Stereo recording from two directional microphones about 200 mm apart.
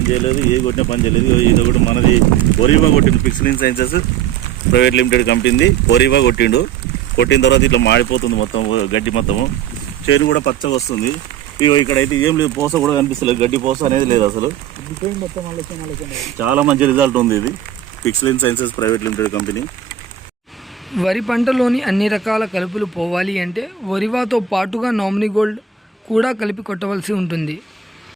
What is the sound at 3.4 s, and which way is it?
Speech, 50° left (ahead or behind).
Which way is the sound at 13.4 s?
35° right (ahead or behind).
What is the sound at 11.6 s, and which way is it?
Speech, 20° left (ahead or behind).